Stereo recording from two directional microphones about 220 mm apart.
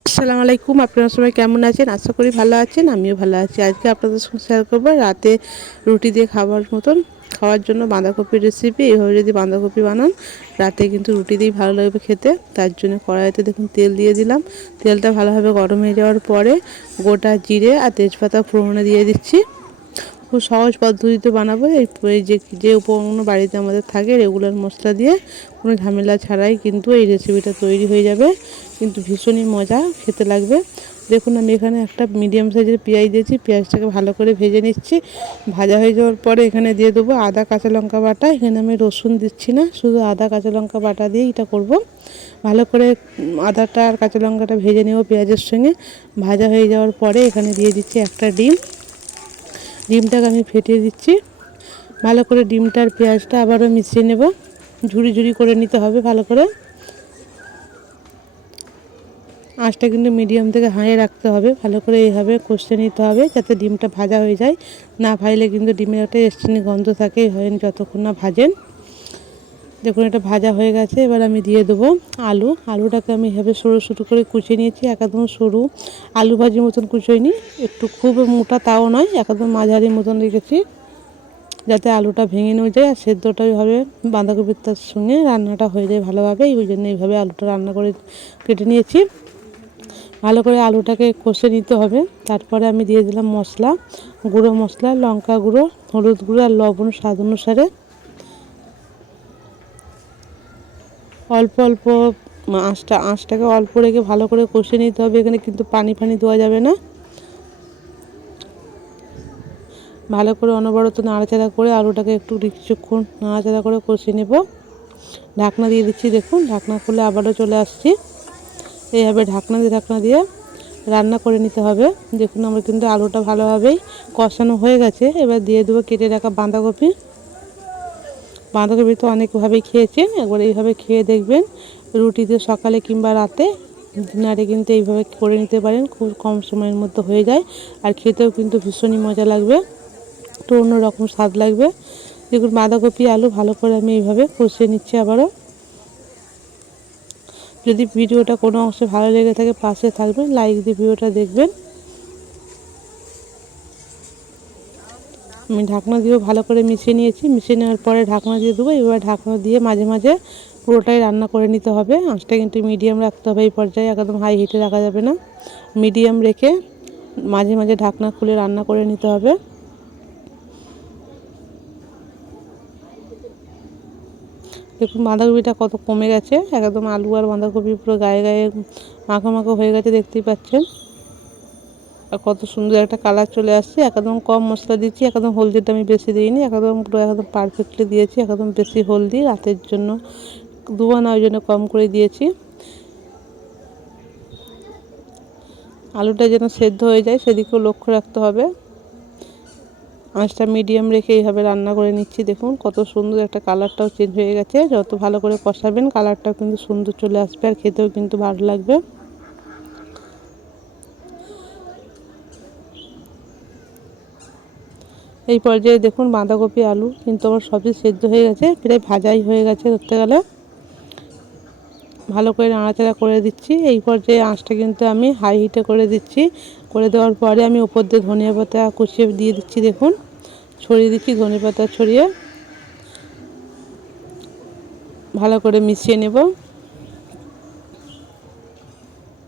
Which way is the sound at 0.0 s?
40° right (ahead or behind).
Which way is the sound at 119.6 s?
25° right (ahead or behind).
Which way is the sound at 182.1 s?
25° right (ahead or behind).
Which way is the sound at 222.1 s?
25° right (ahead or behind).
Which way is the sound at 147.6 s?
25° right (ahead or behind).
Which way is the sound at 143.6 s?
25° right (ahead or behind).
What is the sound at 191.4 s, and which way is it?
Speech, 25° right (ahead or behind).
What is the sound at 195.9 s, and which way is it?
Speech, 25° right (ahead or behind).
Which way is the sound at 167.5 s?
25° right (ahead or behind).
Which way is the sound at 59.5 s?
35° right (ahead or behind).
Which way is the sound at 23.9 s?
35° right (ahead or behind).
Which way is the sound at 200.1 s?
30° right (ahead or behind).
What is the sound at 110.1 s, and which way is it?
Speech, 25° right (ahead or behind).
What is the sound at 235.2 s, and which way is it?
Speech, 25° right (ahead or behind).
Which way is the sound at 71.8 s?
30° right (ahead or behind).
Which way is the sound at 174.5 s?
25° right (ahead or behind).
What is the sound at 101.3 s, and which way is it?
Speech, 30° right (ahead or behind).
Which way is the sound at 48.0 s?
35° right (ahead or behind).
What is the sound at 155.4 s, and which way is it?
Speech, 25° right (ahead or behind).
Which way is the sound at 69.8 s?
35° right (ahead or behind).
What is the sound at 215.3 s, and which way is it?
Speech, 25° right (ahead or behind).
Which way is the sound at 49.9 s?
35° right (ahead or behind).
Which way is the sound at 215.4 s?
25° right (ahead or behind).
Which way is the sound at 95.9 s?
25° right (ahead or behind).